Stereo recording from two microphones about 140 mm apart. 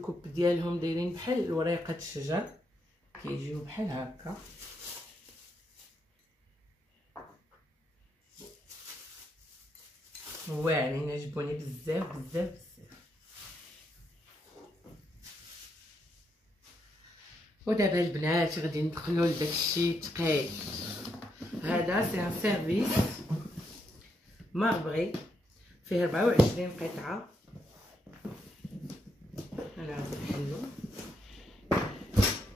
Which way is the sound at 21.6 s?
10° right (ahead or behind).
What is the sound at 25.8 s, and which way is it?
Speech, 5° right (ahead or behind).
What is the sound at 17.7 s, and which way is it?
Speech, 25° right (ahead or behind).